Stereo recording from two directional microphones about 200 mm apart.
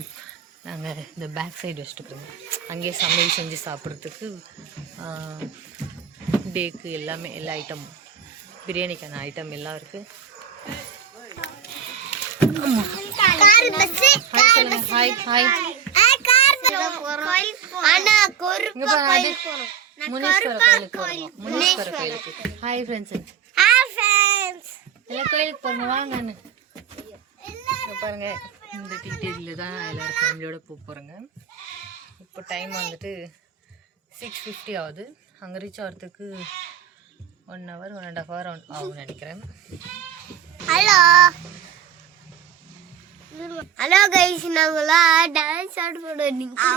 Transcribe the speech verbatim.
நாங்கள் இந்த back side வச்சுட்டுக்கிறோங்க. அங்கேயே சமையல் செஞ்சு சாப்பிட்றதுக்கு டேக்கு எல்லாமே எல்லா ஐட்டமும் பிரியாணிக்கான ஐட்டம் எல்லாம் இருக்குது. ஹாய் ஹாய் முனீஸ்வரர் கோயிலுக்கு முனீஸ்வரர் கோயிலுக்கு ஹாய் ஃப்ரெண்ட்ஸ் எல்லாம் கோயிலுக்கு போங்க வாங்க. பாருங்க இந்த டீட்டெயிலில் தான் எல்லோரும் ஃபேமிலியோடு போக போகிறேங்க. இப்போ டைம் வந்துட்டு சிக்ஸ் ஃபிஃப்டி ஆகுது. அங்கே ரீச் ஆகிறதுக்கு one hour one and half hour ஆகும்னு நினைக்கிறேன். ஹலோ ஹலோ கைஸ், நாங்களாம் டான்ஸ் ஆட போகிறோம்.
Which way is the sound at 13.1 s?
30° left (ahead or behind).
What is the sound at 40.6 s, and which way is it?
A child's voice, centre (ahead or behind).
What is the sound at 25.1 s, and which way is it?
A child's voice, 35° right (ahead or behind).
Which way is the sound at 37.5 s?
5° right (ahead or behind).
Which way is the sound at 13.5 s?
55° left (ahead or behind).